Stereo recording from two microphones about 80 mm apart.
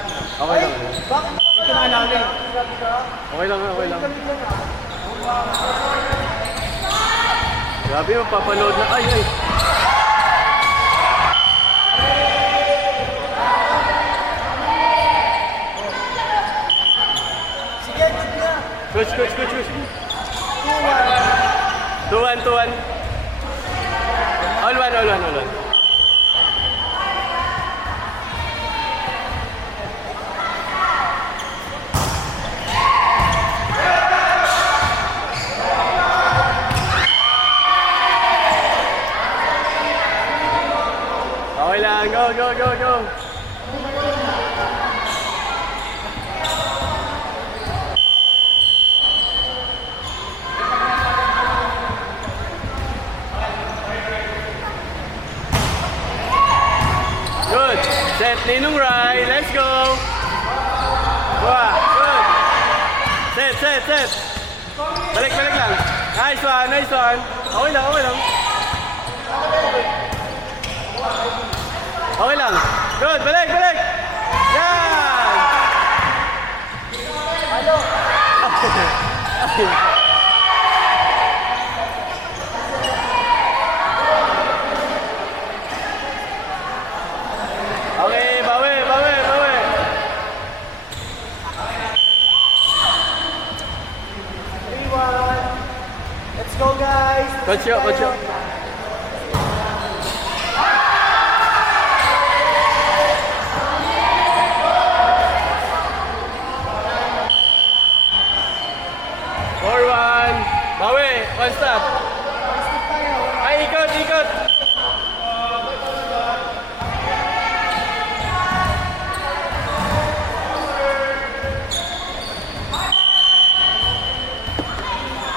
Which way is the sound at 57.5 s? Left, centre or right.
Right.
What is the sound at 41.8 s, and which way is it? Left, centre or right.
Speech, right.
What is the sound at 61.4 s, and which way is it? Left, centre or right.
Basketball bounce, right.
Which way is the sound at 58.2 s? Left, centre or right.
Right.